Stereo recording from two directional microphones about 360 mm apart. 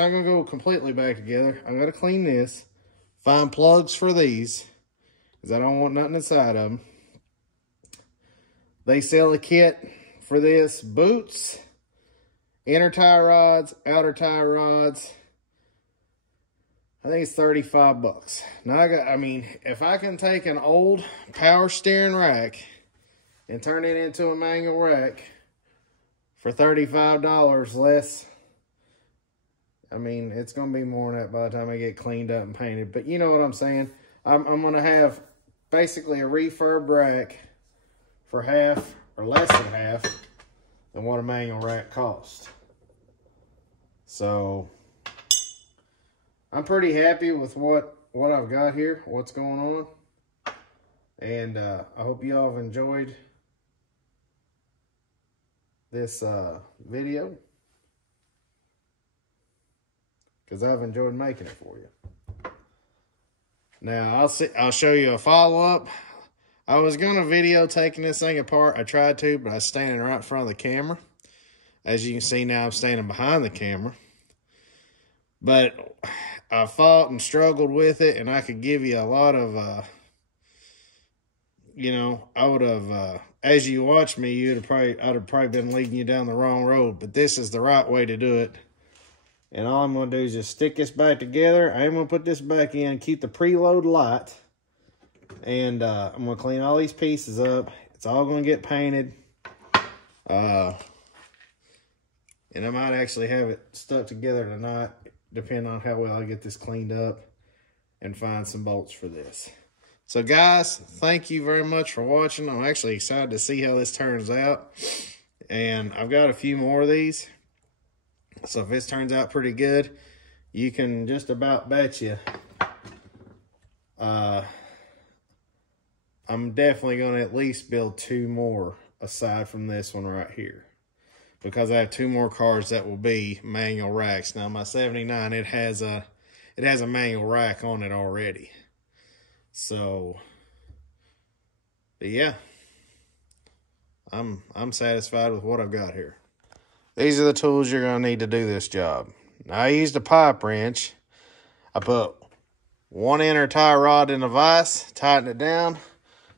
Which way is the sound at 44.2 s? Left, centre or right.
Centre.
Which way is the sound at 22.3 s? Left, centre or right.
Left.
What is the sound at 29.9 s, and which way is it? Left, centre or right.
Speech, left.